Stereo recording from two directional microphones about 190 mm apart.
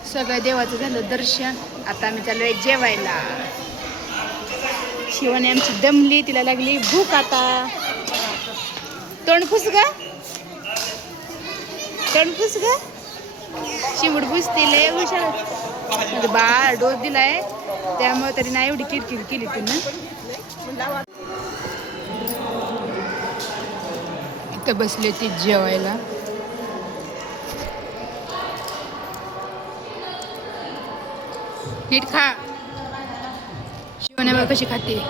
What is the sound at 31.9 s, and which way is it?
Speech, 15° left (ahead or behind).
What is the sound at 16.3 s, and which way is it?
Speech, 10° right (ahead or behind).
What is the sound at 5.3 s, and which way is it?
Speech, 15° right (ahead or behind).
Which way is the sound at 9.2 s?
15° right (ahead or behind).